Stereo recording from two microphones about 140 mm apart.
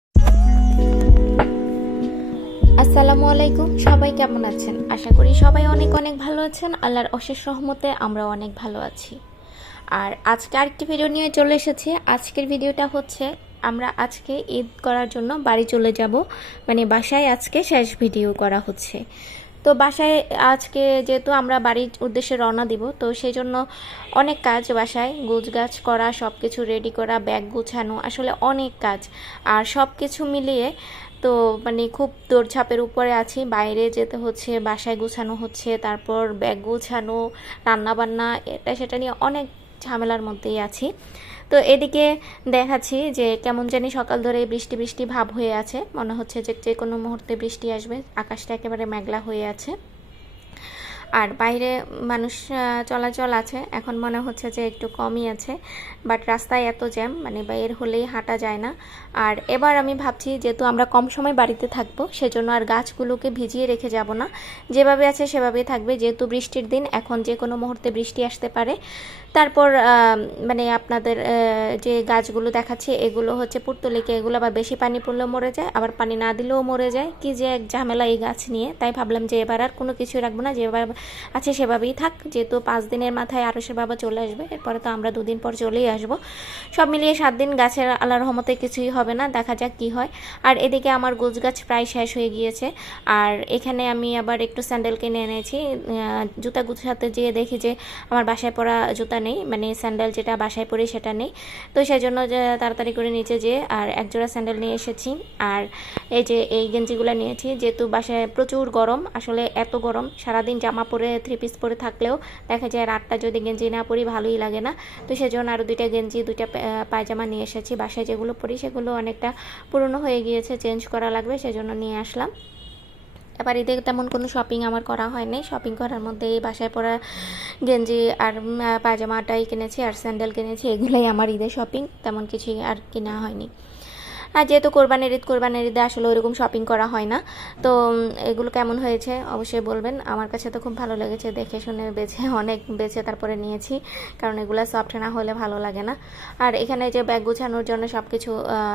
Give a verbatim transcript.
আসসালামু আলাইকুম, সবাই কেমন আছেন? আশা করি সবাই অনেক অনেক ভালো আছেন। আল্লাহর অশেষ রহমতে আমরা অনেক ভালো আছি। আর আজকে আরেকটি ভিডিও নিয়ে চলে এসেছি। আজকের ভিডিওটা হচ্ছে আমরা আজকে ঈদ করার জন্য বাড়ি চলে যাব, মানে বাসায় আজকে শেষ ভিডিও করা হচ্ছে। তো বাসায় আজকে যেহেতু আমরা বাড়ির উদ্দেশ্যে রওনা দিব, তো সেই জন্য অনেক কাজ, বাসায় গোছগাছ করা, সব কিছু রেডি করা, ব্যাগ গুছানো, আসলে অনেক কাজ। আর সব কিছু মিলিয়ে তো মানে খুব দৌড়ঝাঁপের উপরে আছি। বাইরে যেতে হচ্ছে, বাসায় গুছানো হচ্ছে, তারপর ব্যাগ গুছানো, রান্নাবান্না, এটা সেটা নিয়ে অনেক ঝামেলার মধ্যেই আছি। তো এদিকে দেখাচ্ছি যে কেমন জানি সকাল ধরে বৃষ্টি বৃষ্টি ভাব হয়ে আছে, মনে হচ্ছে যে যে কোনো মুহূর্তে বৃষ্টি আসবে, আকাশটা একেবারে মেঘলা হয়ে আছে। আর বাইরে মানুষ চলাচল আছে, এখন মনে হচ্ছে যে একটু কমই আছে, বাট রাস্তায় এত জ্যাম, মানে বাইরে হলেই হাঁটা যায় না। আর এবার আমি ভাবছি যেহেতু আমরা কম সময় বাড়িতে থাকবো, সেজন্য আর গাছগুলোকে ভিজিয়ে রেখে যাব না, যেভাবে আছে সেভাবেই থাকবে। যেহেতু বৃষ্টির দিন, এখন যে কোনো মুহূর্তে বৃষ্টি আসতে পারে। তারপর মানে আপনাদের যে গাছগুলো দেখাচ্ছে, এগুলো হচ্ছে পুর্তলিকা, এগুলো আবার বেশি পানি পড়লেও মরে যায়, আবার পানি না দিলেও মরে যায়, কি যে এক ঝামেলা এই গাছ নিয়ে। তাই ভাবলাম যে এবার আর কোনো কিছু রাখবো না, যেভাবে আছে সেভাবেই থাক। যেহেতু পাঁচ দিনের মাথায় আরশের বাবা চলে আসবে, এরপরে তো আমরা দুদিন পর চলেই আসবো। সব মিলিয়ে সাত দিন গাছের আল্লাহর রহমতে কিছুই হবে না, দেখা যাক কি হয়। আর এদিকে আমার গোছ গাছ প্রায় শেষ হয়ে গিয়েছে। আর এখানে আমি আবার একটু স্যান্ডেল কিনে এনেছি। জুতা গুছাতে যেয়ে দেখি যে আমার বাসায় পরা জুতা নেই, মানে স্যান্ডেল যেটা বাসায় পরি সেটা নেই। তো সেই জন্য তাড়াতাড়ি করে নিচে যেয়ে আর একজোড়া স্যান্ডেল নিয়ে এসেছি। আর এই যে এই গেঞ্জিগুলো নিয়েছি, যেহেতু বাসায় প্রচুর গরম, আসলে এত গরম, সারাদিন জামা পরে থ্রি পিস পরে থাকলেও দেখা যায় রাতটা যদি গেঞ্জি না পরি ভালোই লাগে না। তো সেজন্য আরও দুইটা গেঞ্জি, দুইটা পায়জামা নিয়ে এসেছি। বাসায় যেগুলো পরি সেগুলো অনেকটা পুরনো হয়ে গিয়েছে, চেঞ্জ করা লাগবে, সেজন্য নিয়ে আসলাম। এবার ঈদে তেমন কোনো শপিং আমার করা হয়নি। শপিং করার মধ্যে এই বাসায় পরা গেঞ্জি আর পায়জামাটাই কিনেছি, আর স্যান্ডেল কিনেছি, এগুলোই আমার ঈদের শপিং, তেমন কিছুই আর কেনা হয়নি। আর যেহেতু কোরবানির ঈদ, কোরবানির ঈদে আসলে ওইরকম শপিং করা হয় না। তো এগুলো কেমন হয়েছে অবশ্যই বলবেন। আমার কাছে তো খুব ভালো লেগেছে, দেখে শুনে বেছে অনেক বেছে তারপরে নিয়েছি, কারণ এগুলো সফট না হলে ভালো লাগে না। আর এখানে যে ব্যাগ গুছানোর জন্য সব কিছু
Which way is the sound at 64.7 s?
Centre (ahead or behind).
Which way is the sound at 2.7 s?
65° left (ahead or behind).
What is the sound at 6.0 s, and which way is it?
A woman's voice, 55° left (ahead or behind).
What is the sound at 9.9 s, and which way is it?
A woman's voice, 30° left (ahead or behind).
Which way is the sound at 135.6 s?
40° left (ahead or behind).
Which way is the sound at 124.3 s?
45° left (ahead or behind).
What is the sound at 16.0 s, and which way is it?
A woman's voice, 90° left.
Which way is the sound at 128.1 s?
15° left (ahead or behind).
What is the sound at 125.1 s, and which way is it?
A woman's voice, 25° left (ahead or behind).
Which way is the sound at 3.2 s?
60° left (ahead or behind).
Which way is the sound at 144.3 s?
10° right (ahead or behind).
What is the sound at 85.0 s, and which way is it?
A woman's voice, centre (ahead or behind).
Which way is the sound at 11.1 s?
90° left.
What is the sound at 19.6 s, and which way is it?
A woman's voice, 20° left (ahead or behind).